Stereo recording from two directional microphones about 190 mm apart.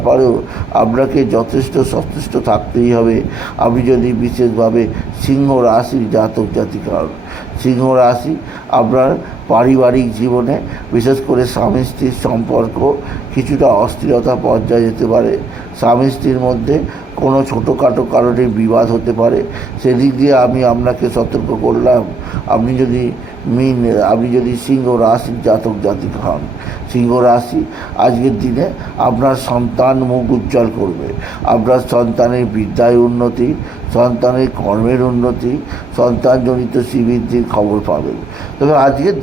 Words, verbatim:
পরেও আপনাকে যথেষ্ট সচেষ্ট থাকতেই হবে। আপনি যদি বিশেষভাবে সিংহ রাশির জাতক জাতিকা হন, সিংহ রাশি আপনার পারিবারিক জীবনে বিশেষ করে স্বামী স্ত্রীর সম্পর্ক কিছুটা অস্থিরতা পর্যায়ে যেতে পারে। স্বামী স্ত্রীর মধ্যে কোনো ছোটোখাটো কারণে বিবাদ হতে পারে, সেদিক দিয়ে আমি আপনাকে সতর্ক করলাম। আপনি যদি মিন আপনি যদি সিংহ রাশির জাতক জাতিকা হন, সিংহ রাশি আজকের দিনে আপনার সন্তান মুখ উজ্জ্বল করবে। আপনার সন্তানের বিদ্যায় উন্নতি, সন্তানের কর্মের উন্নতি, সন্তানজনিত শ্রীবৃদ্ধির খবর পাবেন। তবে আজকের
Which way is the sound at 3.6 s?
20° right (ahead or behind).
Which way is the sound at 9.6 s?
5° right (ahead or behind).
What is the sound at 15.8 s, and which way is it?
A man's voice, 20° right (ahead or behind).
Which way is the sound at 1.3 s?
20° right (ahead or behind).